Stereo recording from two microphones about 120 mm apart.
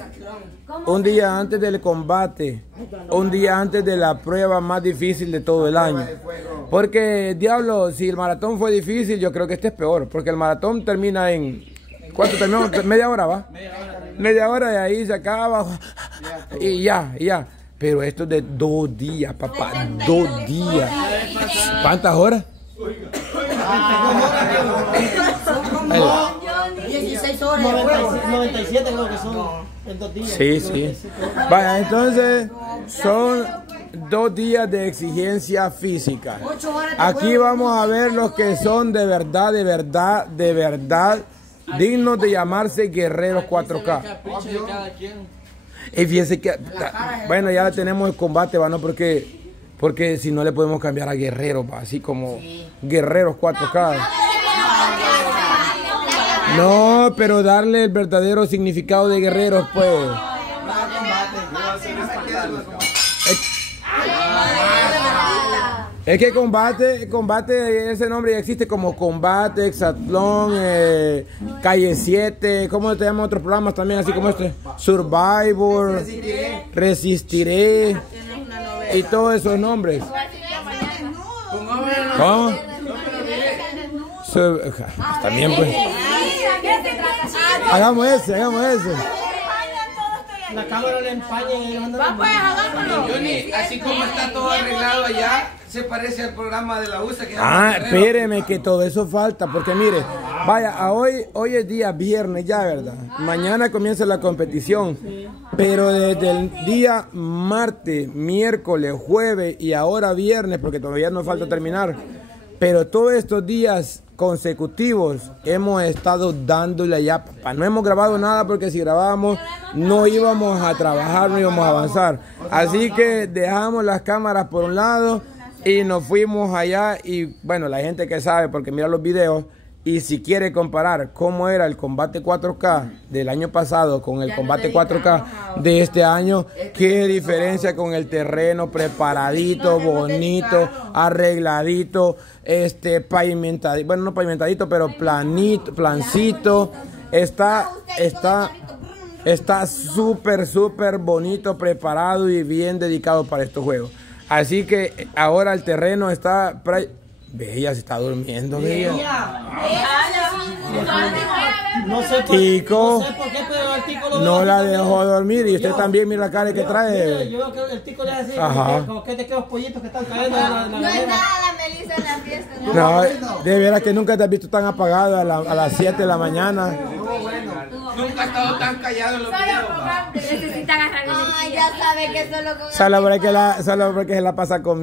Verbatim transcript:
Un día antes del combate, un día antes de la prueba más difícil de todo el año. Porque, diablo, si el maratón fue difícil, yo creo que este es peor. Porque el maratón termina en... ¿Cuánto terminó? Media hora, ¿va? Media hora. Media hora y ahí se acaba. Y ya, y ya. Pero esto es de dos días, papá. Dos días. ¿Cuántas horas? dieciséis horas. noventa y siete creo que son en dos días. Sí, sí. Vaya, entonces son dos días de exigencia física. Aquí vamos a ver los que son de verdad, de verdad, de verdad dignos de llamarse guerreros cuatro K. Y fíjense que, bueno, ya tenemos el combate, ¿va? ¿No? Porque, porque si no le podemos cambiar a guerreros, ¿va? Así como guerreros cuatro K. No, pero darle el verdadero significado de guerreros, pues. Es que combate, combate, ese nombre ya existe como combate, hexatlón, eh, calle siete, ¿cómo te llaman otros programas también así como este? Survivor, Resistiré, Resistiré y todos esos nombres. ¿Cómo? Sur, también pues. Hagamos ese, hagamos ese. La cámara le empaña y va pues, hagámoslo. Johnny, así como está todo arreglado allá, se parece al programa de la U S A que ah, espéreme que todo eso falta, porque mire, vaya, hoy, hoy es día viernes ya, ¿verdad? Mañana comienza la competición, pero desde el día martes, miércoles, jueves y ahora viernes, porque todavía nos falta terminar, pero todos estos días consecutivos hemos estado dándole allá, papá. No hemos grabado nada porque si grabábamos no íbamos a trabajar, no íbamos a avanzar. Así que dejamos las cámaras por un lado y nos fuimos allá. Y bueno, la gente que sabe, porque mira los videos, y si quiere comparar cómo era el combate cuatro K del año pasado con el combate cuatro K de este año, qué diferencia con el terreno preparadito, bonito, arregladito, este pavimentadito, bueno, no pavimentadito, pero planito, plancito, está, está, está súper, súper bonito, preparado y bien dedicado para estos juegos. Así que ahora el terreno está... Bella, se está durmiendo, Bella. No sé por, Tico, no sé por qué, pero el Tico lo no la dejó dormir y usted yo, también mira la cara que trae. Yo creo que el Tico le hace así, como que te quedan los pollitos que están cayendo. No, la, la no es nada la Melissa en la fiesta. No, no, de veras que nunca te has visto tan apagado a, la, a las siete de la mañana. Nunca he estado tan callado en los videos. Necesitan agarrar. Ay, ya sabe que solo con... Solo porque, la, solo porque se la pasa conmigo.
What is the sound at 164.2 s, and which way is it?
A man's voice, 30° left (ahead or behind).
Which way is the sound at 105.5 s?
45° left (ahead or behind).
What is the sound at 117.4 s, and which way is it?
Speech, 20° left (ahead or behind).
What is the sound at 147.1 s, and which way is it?
A man's voice, 20° left (ahead or behind).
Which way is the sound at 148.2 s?
40° left (ahead or behind).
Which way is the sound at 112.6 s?
30° left (ahead or behind).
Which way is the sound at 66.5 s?
40° left (ahead or behind).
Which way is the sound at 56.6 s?
70° left (ahead or behind).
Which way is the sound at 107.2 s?
30° left (ahead or behind).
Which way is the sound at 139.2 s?
25° left (ahead or behind).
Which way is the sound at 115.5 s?
35° left (ahead or behind).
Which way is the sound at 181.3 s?
90° left.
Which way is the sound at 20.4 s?
50° left (ahead or behind).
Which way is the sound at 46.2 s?
Centre (ahead or behind).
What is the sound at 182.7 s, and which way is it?
A man's voice, 30° left (ahead or behind).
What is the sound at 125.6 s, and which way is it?
A man's voice, 10° left (ahead or behind).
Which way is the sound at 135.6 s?
45° left (ahead or behind).